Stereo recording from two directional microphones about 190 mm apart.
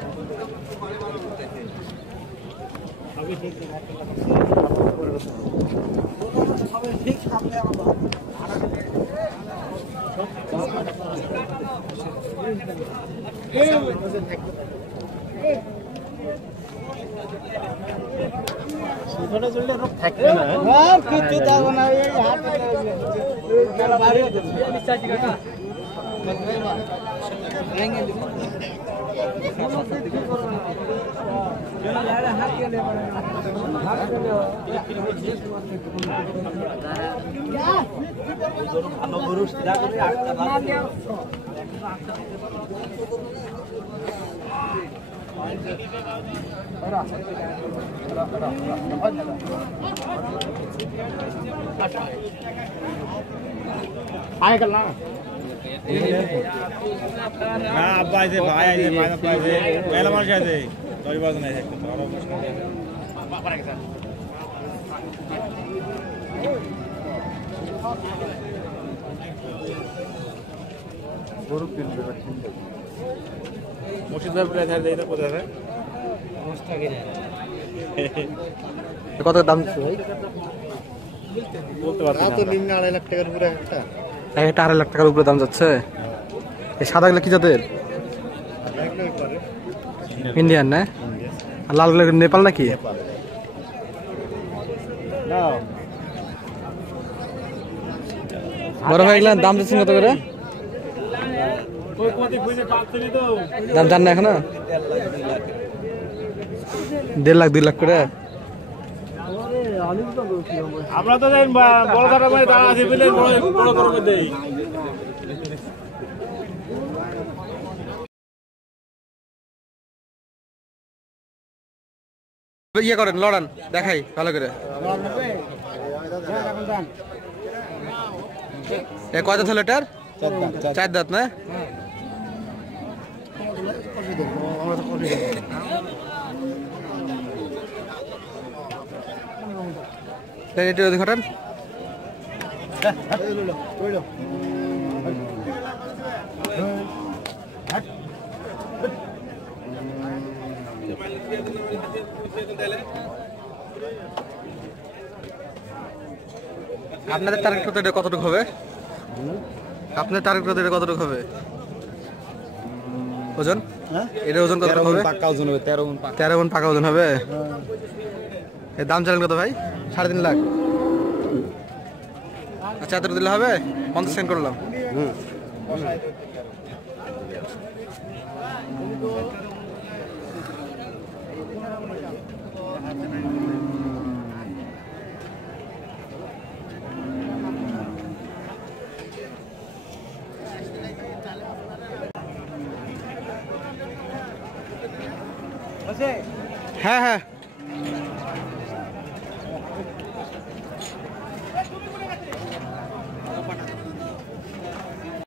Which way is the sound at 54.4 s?
35° left (ahead or behind).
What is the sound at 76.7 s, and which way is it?
Speech, 40° right (ahead or behind).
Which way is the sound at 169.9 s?
25° left (ahead or behind).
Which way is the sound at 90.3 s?
10° left (ahead or behind).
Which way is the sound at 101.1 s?
50° left (ahead or behind).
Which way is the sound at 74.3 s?
10° right (ahead or behind).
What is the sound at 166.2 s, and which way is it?
A man's voice, 10° left (ahead or behind).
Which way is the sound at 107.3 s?
5° left (ahead or behind).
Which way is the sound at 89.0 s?
55° left (ahead or behind).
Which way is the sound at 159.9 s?
5° left (ahead or behind).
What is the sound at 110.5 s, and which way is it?
A man's voice, 40° left (ahead or behind).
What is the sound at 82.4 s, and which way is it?
A man's voice, 50° left (ahead or behind).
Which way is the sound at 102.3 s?
45° left (ahead or behind).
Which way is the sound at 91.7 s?
10° left (ahead or behind).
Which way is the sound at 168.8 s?
5° left (ahead or behind).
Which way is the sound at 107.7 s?
10° right (ahead or behind).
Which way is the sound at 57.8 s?
35° right (ahead or behind).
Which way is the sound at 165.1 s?
40° right (ahead or behind).